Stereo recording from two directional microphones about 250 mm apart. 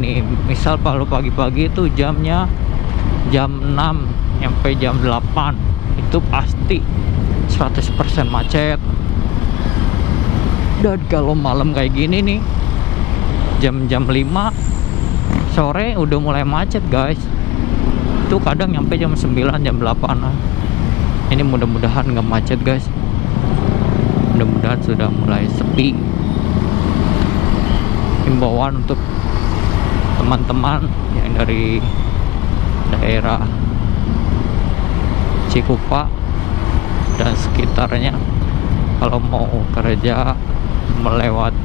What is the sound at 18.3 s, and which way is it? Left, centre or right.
Speech, centre.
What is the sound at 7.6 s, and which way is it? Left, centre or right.
Speech, centre.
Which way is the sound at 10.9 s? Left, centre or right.
Centre.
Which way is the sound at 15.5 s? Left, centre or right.
Centre.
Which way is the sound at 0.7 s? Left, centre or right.
Centre.